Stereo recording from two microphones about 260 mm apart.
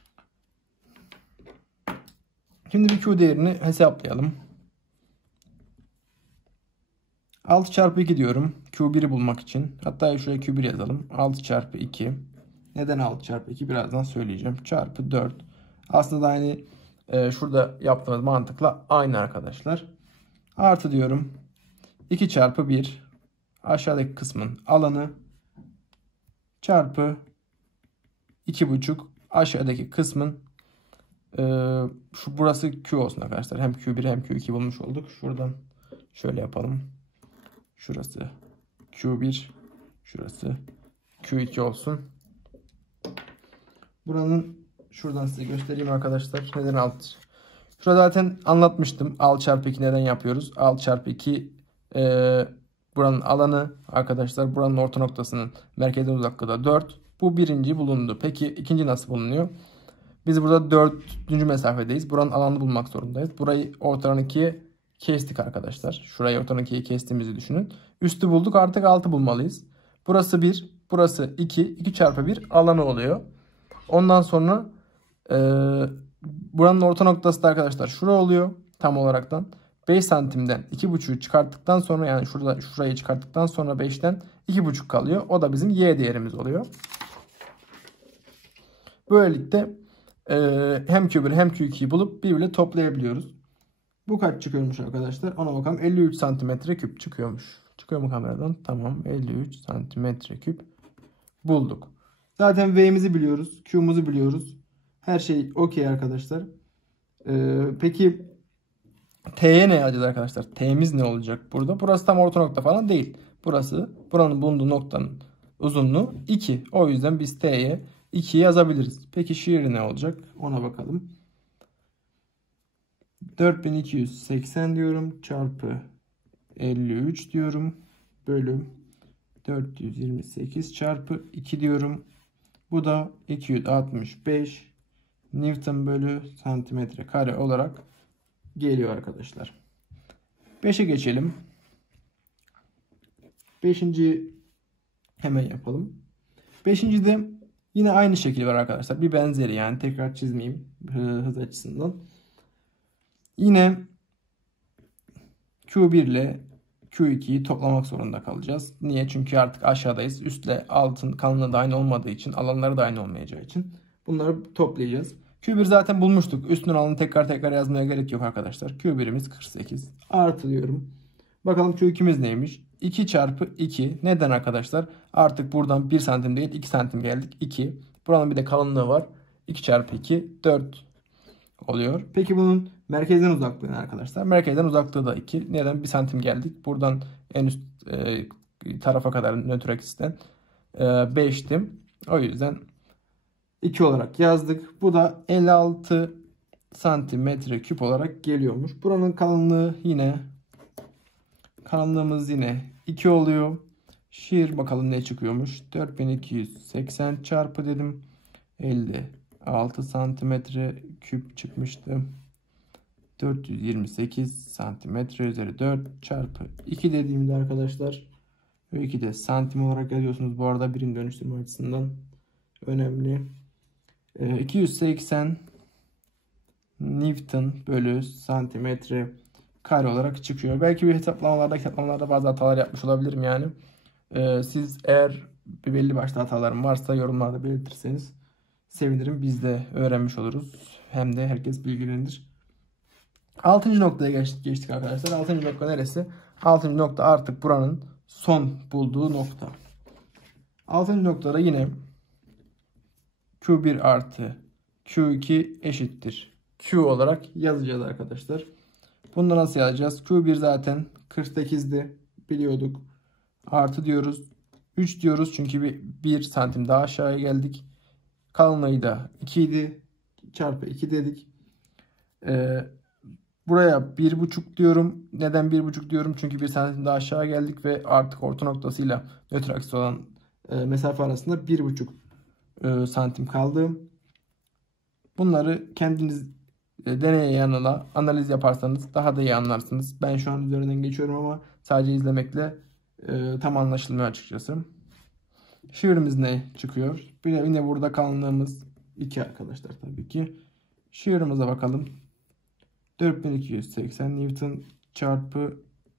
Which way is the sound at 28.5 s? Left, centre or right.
Centre.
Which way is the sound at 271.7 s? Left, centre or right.
Centre.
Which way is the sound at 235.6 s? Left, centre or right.
Right.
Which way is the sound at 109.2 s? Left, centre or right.
Right.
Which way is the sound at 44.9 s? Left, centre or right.
Right.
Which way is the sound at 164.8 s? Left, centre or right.
Right.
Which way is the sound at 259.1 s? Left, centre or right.
Right.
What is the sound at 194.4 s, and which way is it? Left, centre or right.
Speech, right.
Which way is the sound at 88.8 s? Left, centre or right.
Centre.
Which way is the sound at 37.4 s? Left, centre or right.
Right.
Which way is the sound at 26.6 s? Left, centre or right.
Right.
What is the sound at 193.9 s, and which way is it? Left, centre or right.
Speech, centre.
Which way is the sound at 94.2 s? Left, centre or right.
Right.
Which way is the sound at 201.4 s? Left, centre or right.
Right.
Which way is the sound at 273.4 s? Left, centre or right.
Centre.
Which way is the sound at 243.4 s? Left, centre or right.
Centre.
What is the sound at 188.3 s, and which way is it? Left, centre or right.
Speech, centre.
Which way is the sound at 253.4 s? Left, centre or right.
Right.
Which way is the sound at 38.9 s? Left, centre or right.
Right.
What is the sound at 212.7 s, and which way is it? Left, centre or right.
Speech, right.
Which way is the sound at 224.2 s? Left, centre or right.
Right.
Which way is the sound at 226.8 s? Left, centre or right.
Right.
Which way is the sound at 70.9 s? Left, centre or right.
Centre.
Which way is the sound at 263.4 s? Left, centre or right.
Right.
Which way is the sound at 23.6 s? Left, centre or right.
Right.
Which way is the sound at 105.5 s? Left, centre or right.
Right.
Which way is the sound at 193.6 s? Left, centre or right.
Right.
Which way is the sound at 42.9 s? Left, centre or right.
Right.